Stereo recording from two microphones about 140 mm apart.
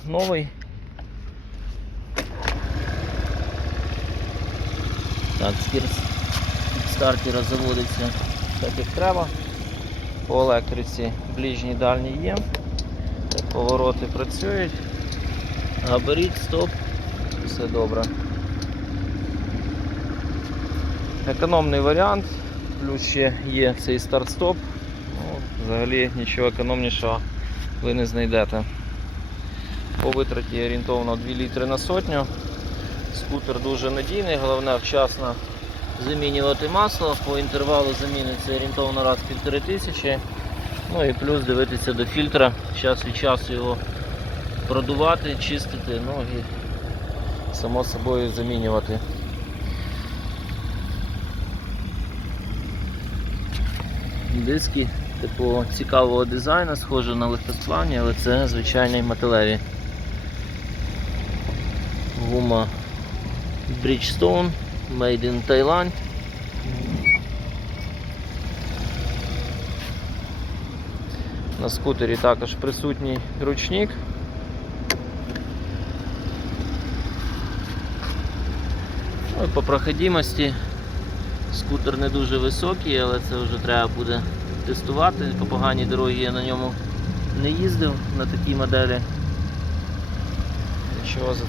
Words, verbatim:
Новий. Так, скірс стартера заводиться так як треба. По електриці ближній дальній є. Повороти працюють. Габарит, стоп. Все добре. Економний варіант. Плюс ще є цей старт-стоп. Ну, взагалі нічого економнішого ви не знайдете. По витраті орієнтовно два літри на сотню. Скутер дуже надійний, головне вчасно замінювати масло. По інтервалу заміни це орієнтовно раз в півтори тисячі. Ну і плюс дивитися до фільтра, час від часу його продувати, чистити, ну і само собою замінювати. Диски такого цікавого дизайну, схоже на легкосплавні, але це звичайний металеві. Гума Bridgestone, made in Thailand. На скутері також присутній ручник. Ну, по проходимості скутер не дуже високий, але це вже треба буде тестувати. По поганій дорогі я на ньому не їздив, на такій моделі. Нічого за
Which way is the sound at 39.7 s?
20° left (ahead or behind).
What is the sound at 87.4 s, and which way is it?
Speech, 20° right (ahead or behind).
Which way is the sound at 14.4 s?
20° left (ahead or behind).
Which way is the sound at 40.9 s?
15° left (ahead or behind).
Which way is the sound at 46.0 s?
Centre (ahead or behind).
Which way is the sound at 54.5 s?
15° left (ahead or behind).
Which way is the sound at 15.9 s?
45° left (ahead or behind).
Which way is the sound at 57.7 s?
5° right (ahead or behind).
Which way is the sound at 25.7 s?
15° left (ahead or behind).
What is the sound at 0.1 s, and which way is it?
Speech, 15° left (ahead or behind).